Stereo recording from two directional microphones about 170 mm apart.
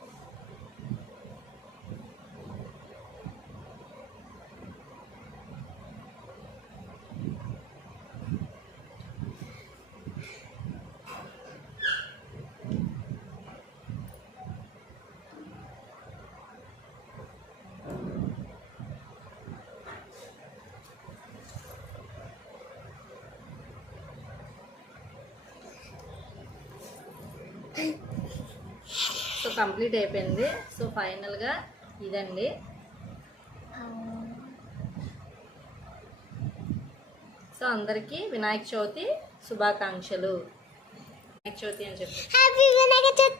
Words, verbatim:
So complete అయిపోయింది. So ఫైనల్గా ఇదండి. సో అందరికీ వినాయక చవితి శుభాకాంక్షలు. వినాయక చవితి అని చెప్పి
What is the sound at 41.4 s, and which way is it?
Speech, centre (ahead or behind).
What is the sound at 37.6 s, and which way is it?
A woman's voice, centre (ahead or behind).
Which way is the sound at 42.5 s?
40° left (ahead or behind).